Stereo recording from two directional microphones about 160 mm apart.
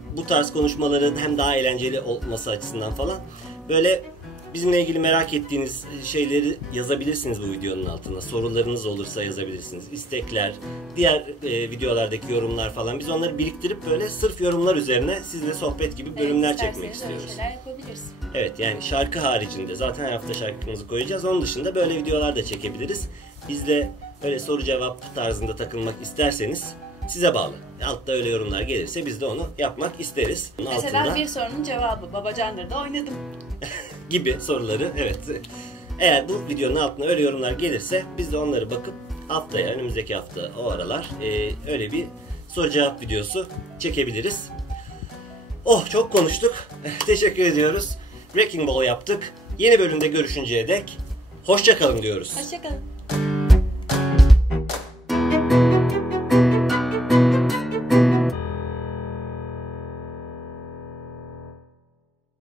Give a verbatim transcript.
bu tarz konuşmaların hem daha eğlenceli olması açısından falan böyle bizimle ilgili merak ettiğiniz şeyleri yazabilirsiniz bu videonun altına. Sorularınız olursa yazabilirsiniz. İstekler, diğer e, videolardaki yorumlar falan. Biz onları biriktirip böyle sırf yorumlar üzerine sizle sohbet gibi bölümler evet, çekmek istiyoruz. Şeyler yapabiliriz. Evet, yani şarkı haricinde zaten her hafta şarkımızı koyacağız. Onun dışında böyle videolar da çekebiliriz. Bizle böyle soru cevap tarzında takılmak isterseniz size bağlı. Altta öyle yorumlar gelirse biz de onu yapmak isteriz. Bunun Mesela altında... bir sorunun cevabı Babacandır'da oynadım gibi soruları, evet. Eğer bu videonun altına öyle yorumlar gelirse biz de onları bakıp haftaya, önümüzdeki hafta o aralar e, öyle bir soru cevap videosu çekebiliriz. Oh, çok konuştuk. Teşekkür ediyoruz. Wrecking Ball yaptık. Yeni bölümde görüşünceye dek hoşça kalın diyoruz. Hoşça kalın.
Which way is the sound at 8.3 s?
55° left (ahead or behind).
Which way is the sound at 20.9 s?
55° left (ahead or behind).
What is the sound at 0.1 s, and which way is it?
A man's voice, 55° left (ahead or behind).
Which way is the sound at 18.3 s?
50° left (ahead or behind).